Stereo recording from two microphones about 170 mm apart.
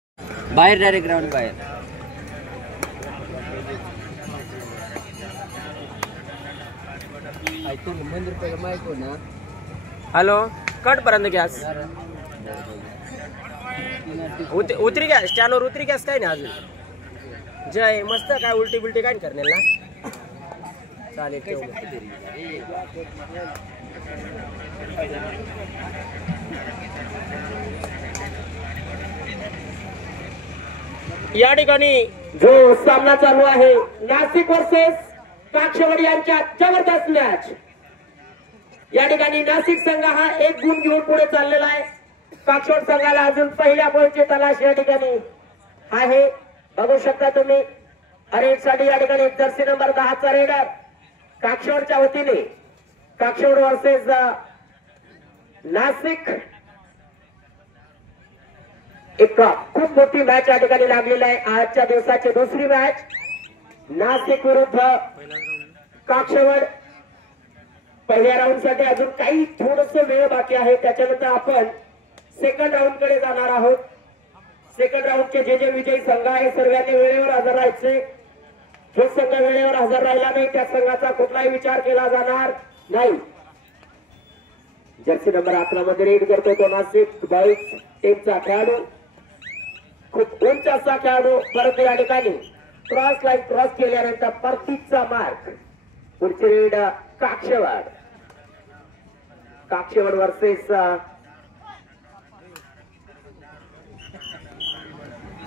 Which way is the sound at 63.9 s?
20° left (ahead or behind).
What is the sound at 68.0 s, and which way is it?
Speech, 45° left (ahead or behind).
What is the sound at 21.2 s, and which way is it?
A man's voice, 35° left (ahead or behind).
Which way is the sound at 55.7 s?
20° left (ahead or behind).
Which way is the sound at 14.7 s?
15° left (ahead or behind).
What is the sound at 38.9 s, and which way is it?
A man's voice, 35° left (ahead or behind).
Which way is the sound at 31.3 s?
45° left (ahead or behind).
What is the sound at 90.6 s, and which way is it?
A man's voice, 40° left (ahead or behind).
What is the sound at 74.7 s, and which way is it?
Speech, 45° left (ahead or behind).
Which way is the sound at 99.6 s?
20° left (ahead or behind).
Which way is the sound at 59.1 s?
20° left (ahead or behind).